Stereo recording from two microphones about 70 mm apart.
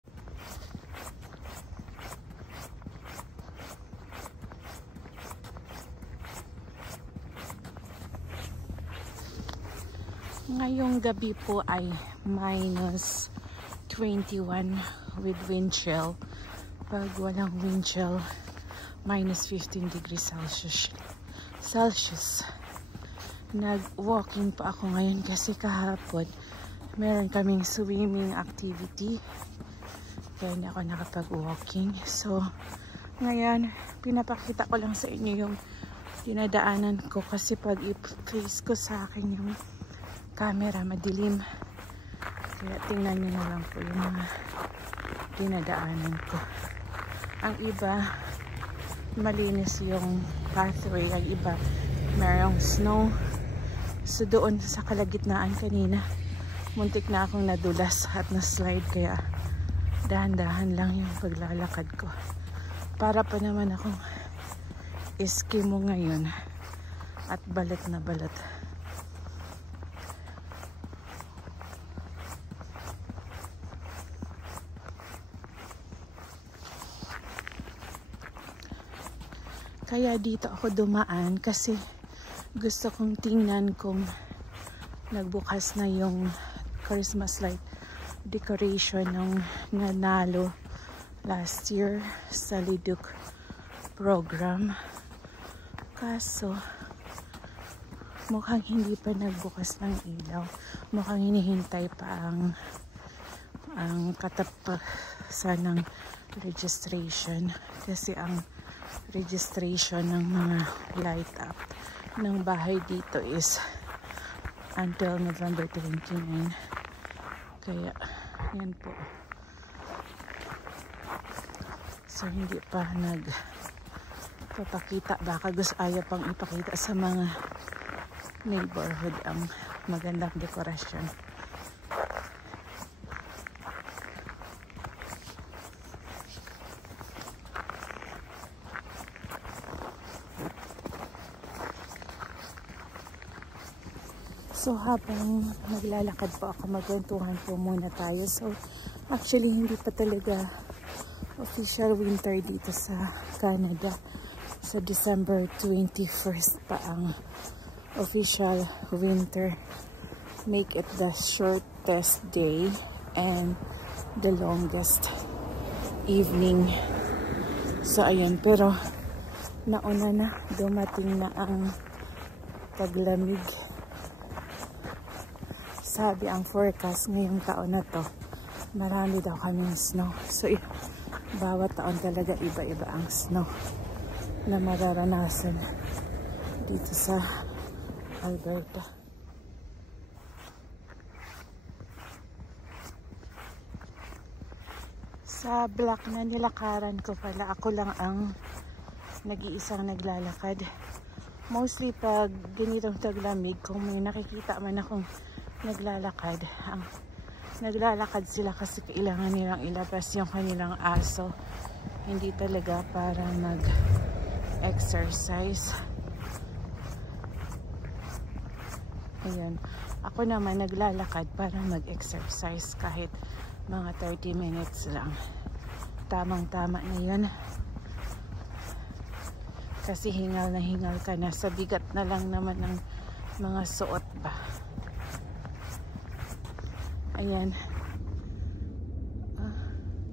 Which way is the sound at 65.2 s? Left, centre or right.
Right.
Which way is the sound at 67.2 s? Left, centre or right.
Right.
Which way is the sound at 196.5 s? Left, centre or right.
Right.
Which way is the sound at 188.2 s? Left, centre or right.
Right.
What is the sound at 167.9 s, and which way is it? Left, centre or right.
A woman's voice, right.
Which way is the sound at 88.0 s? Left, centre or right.
Right.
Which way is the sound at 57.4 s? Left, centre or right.
Right.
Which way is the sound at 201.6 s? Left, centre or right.
Right.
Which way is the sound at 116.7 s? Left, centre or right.
Centre.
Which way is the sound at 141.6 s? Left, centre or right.
Right.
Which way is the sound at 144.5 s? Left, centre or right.
Right.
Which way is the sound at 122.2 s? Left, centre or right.
Right.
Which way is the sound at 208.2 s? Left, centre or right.
Right.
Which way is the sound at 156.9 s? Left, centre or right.
Right.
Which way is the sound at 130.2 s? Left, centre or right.
Right.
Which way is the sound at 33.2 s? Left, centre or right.
Right.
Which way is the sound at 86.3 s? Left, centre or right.
Right.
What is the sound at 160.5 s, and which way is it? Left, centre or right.
A woman's voice, right.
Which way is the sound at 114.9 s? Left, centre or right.
Right.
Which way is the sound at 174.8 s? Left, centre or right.
Right.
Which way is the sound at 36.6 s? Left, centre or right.
Right.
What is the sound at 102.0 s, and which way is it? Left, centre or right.
Speech, right.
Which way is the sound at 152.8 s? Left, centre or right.
Right.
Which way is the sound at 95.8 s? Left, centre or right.
Right.